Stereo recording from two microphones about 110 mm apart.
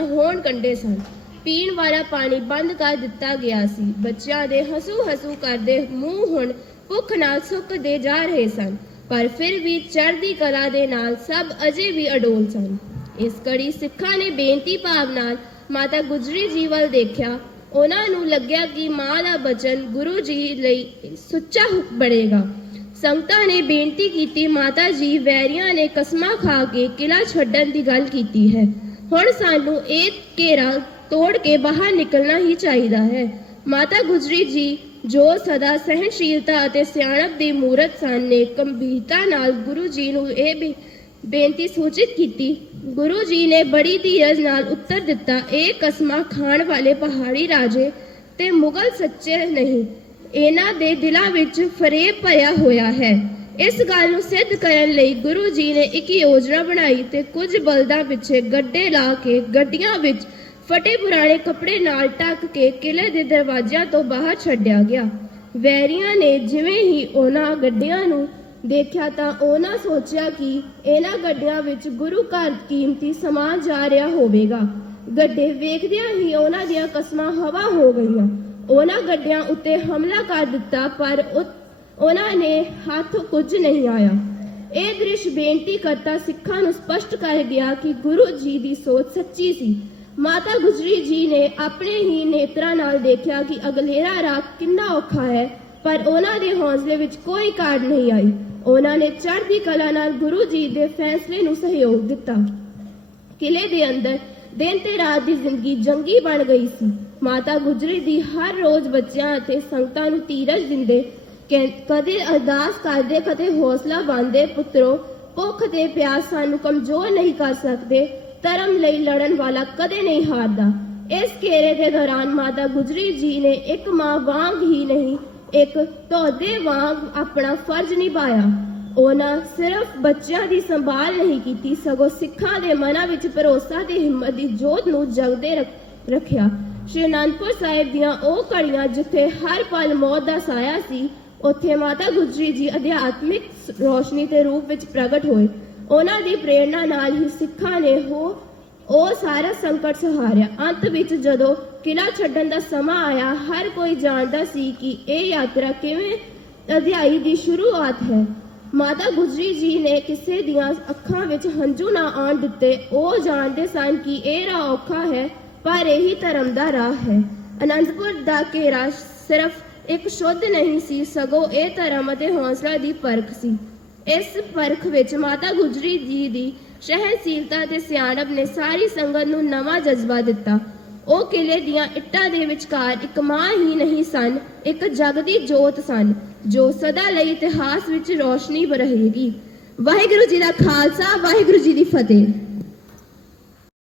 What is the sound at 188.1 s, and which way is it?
A woman's voice, 40° left (ahead or behind).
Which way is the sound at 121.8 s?
45° left (ahead or behind).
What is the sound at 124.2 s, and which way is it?
A woman's voice, 45° left (ahead or behind).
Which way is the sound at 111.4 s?
40° left (ahead or behind).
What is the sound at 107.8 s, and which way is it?
A woman's voice, 45° left (ahead or behind).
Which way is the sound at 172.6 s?
45° left (ahead or behind).